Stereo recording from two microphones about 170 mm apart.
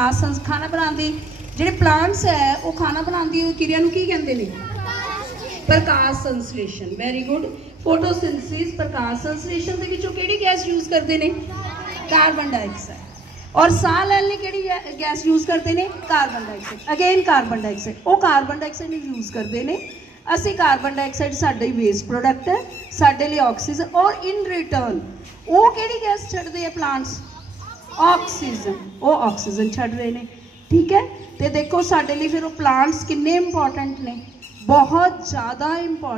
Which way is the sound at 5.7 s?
60° right (ahead or behind).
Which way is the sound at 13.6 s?
5° right (ahead or behind).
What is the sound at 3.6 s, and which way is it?
A woman's voice, 55° right (ahead or behind).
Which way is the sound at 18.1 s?
5° left (ahead or behind).